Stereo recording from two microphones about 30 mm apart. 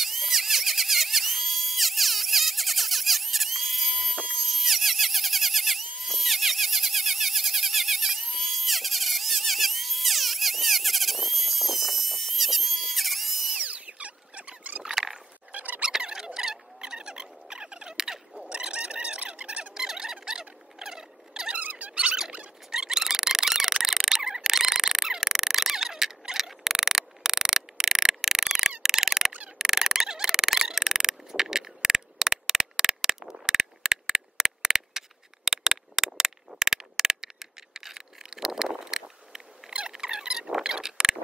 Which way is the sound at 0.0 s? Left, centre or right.
Centre.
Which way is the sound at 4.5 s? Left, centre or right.
Centre.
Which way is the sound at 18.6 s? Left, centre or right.
Right.